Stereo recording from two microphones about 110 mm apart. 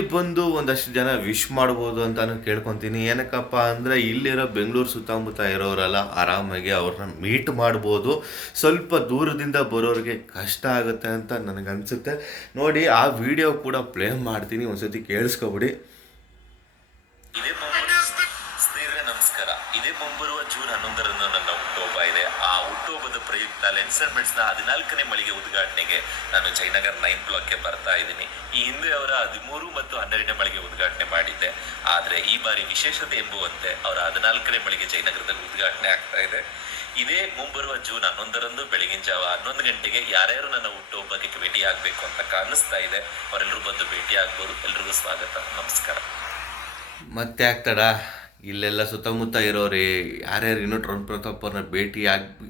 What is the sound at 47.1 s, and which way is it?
Speech, 5° right (ahead or behind).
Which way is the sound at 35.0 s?
55° right (ahead or behind).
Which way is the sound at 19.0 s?
40° right (ahead or behind).